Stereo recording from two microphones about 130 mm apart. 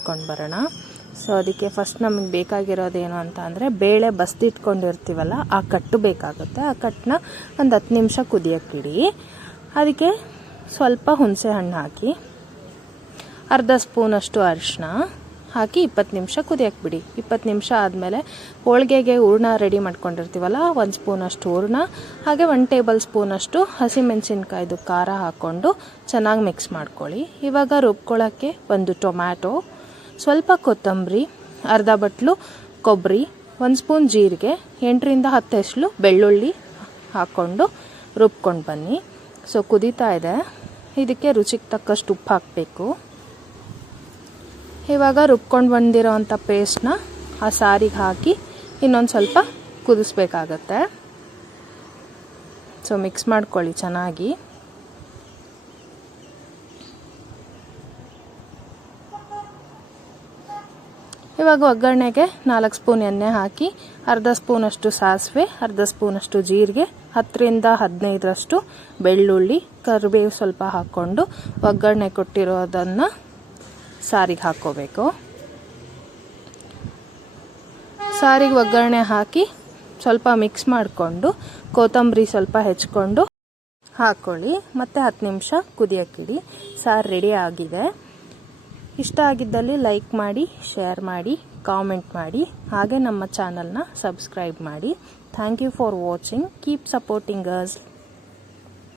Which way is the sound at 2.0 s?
5° right (ahead or behind).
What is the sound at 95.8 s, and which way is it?
Speech, 5° right (ahead or behind).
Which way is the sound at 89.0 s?
15° right (ahead or behind).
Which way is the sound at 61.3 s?
5° right (ahead or behind).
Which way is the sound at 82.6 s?
15° right (ahead or behind).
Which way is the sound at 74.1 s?
15° right (ahead or behind).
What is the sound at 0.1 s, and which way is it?
A woman's voice, 5° right (ahead or behind).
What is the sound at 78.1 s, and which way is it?
A woman's voice, 5° right (ahead or behind).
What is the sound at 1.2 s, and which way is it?
A woman's voice, 15° right (ahead or behind).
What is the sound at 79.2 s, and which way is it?
A woman's voice, centre (ahead or behind).